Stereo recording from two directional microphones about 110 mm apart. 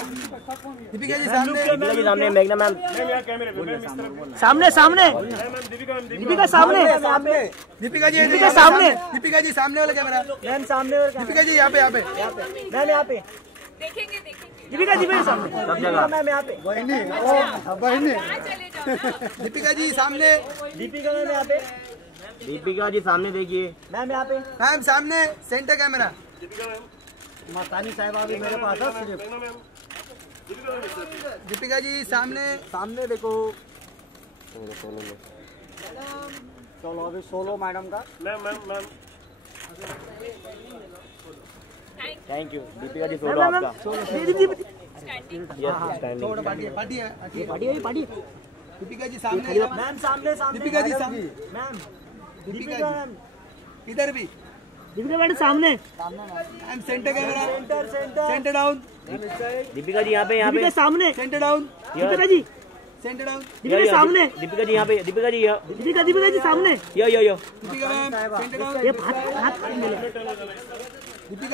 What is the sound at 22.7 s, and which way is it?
A man's voice, 40° left (ahead or behind).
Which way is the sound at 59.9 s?
50° left (ahead or behind).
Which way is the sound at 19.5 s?
40° right (ahead or behind).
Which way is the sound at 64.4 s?
50° left (ahead or behind).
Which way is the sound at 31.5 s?
35° right (ahead or behind).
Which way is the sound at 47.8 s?
45° right (ahead or behind).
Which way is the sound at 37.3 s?
40° left (ahead or behind).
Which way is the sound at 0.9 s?
35° right (ahead or behind).